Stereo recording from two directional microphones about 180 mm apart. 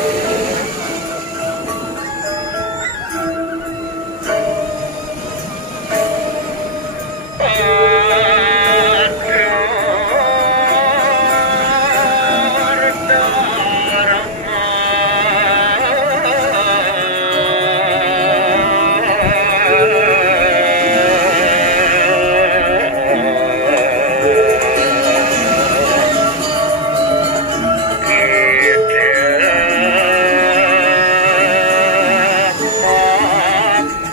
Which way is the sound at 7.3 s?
50° right (ahead or behind).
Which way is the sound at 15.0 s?
60° right (ahead or behind).